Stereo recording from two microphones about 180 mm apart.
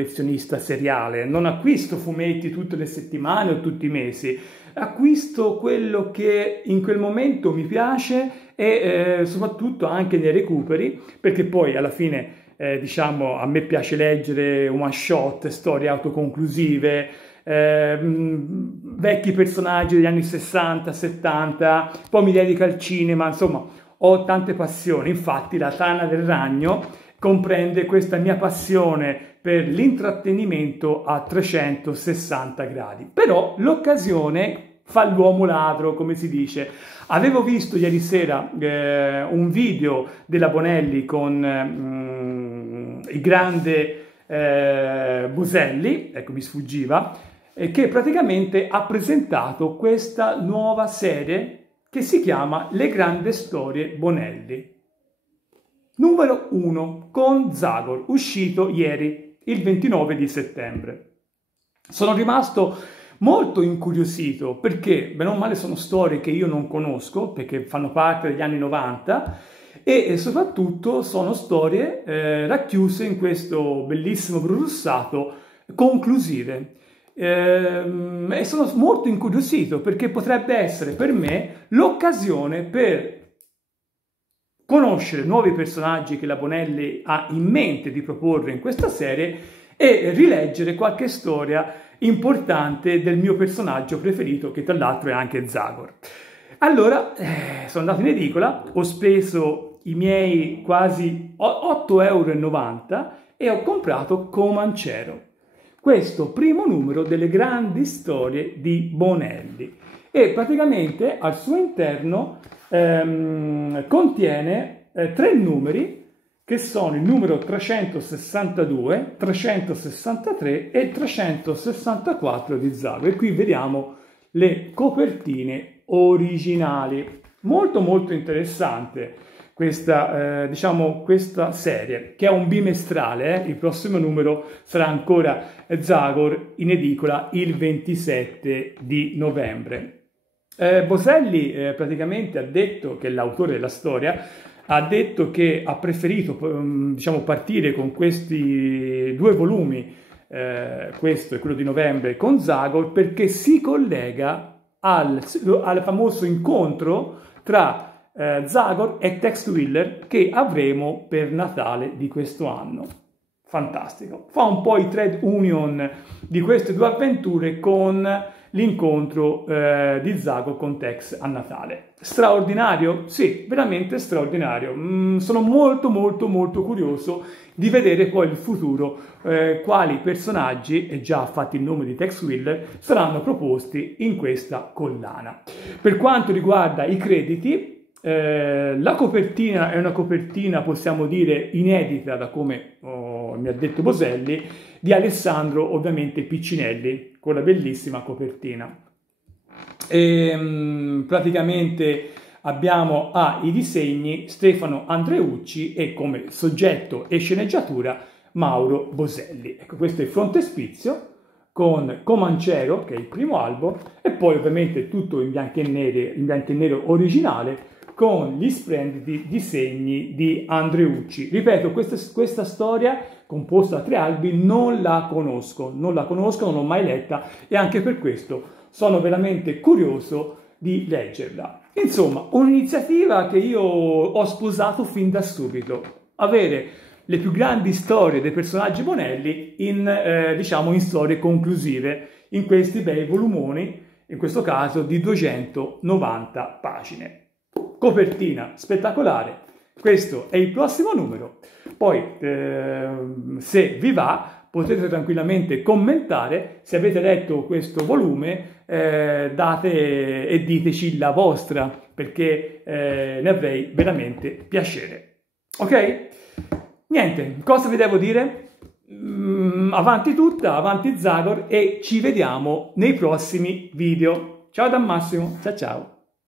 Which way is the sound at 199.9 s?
Centre (ahead or behind).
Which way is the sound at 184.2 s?
Centre (ahead or behind).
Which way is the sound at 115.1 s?
15° right (ahead or behind).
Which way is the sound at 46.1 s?
Centre (ahead or behind).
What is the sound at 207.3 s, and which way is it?
Speech, centre (ahead or behind).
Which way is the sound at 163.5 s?
5° right (ahead or behind).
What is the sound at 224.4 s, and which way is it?
Speech, 5° left (ahead or behind).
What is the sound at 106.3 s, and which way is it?
Speech, 10° right (ahead or behind).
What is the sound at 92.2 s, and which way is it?
Speech, 10° right (ahead or behind).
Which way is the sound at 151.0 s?
15° right (ahead or behind).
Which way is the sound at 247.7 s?
Centre (ahead or behind).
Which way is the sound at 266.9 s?
5° right (ahead or behind).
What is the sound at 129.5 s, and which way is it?
Speech, 5° right (ahead or behind).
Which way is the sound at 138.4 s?
15° right (ahead or behind).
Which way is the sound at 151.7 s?
Centre (ahead or behind).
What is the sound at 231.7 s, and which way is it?
Speech, 10° right (ahead or behind).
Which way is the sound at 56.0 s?
Centre (ahead or behind).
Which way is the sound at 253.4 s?
Centre (ahead or behind).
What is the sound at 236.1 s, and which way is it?
Speech, 10° right (ahead or behind).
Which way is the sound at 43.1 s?
Centre (ahead or behind).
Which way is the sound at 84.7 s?
5° right (ahead or behind).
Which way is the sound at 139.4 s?
Centre (ahead or behind).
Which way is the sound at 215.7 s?
10° right (ahead or behind).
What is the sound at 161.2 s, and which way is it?
A man's voice, 10° right (ahead or behind).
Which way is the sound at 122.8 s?
10° left (ahead or behind).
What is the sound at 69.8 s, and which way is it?
Speech, centre (ahead or behind).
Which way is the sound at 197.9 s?
20° right (ahead or behind).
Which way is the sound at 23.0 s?
Centre (ahead or behind).